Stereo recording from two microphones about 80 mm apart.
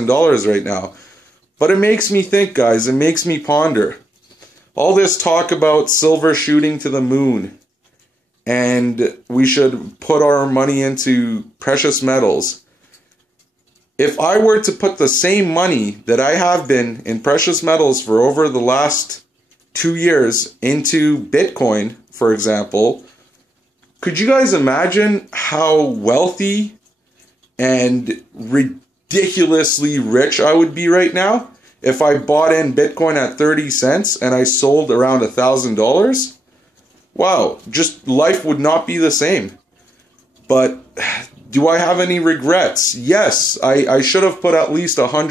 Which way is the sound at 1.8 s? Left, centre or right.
Left.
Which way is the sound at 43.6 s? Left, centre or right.
Centre.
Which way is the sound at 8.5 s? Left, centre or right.
Centre.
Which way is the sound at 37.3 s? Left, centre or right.
Left.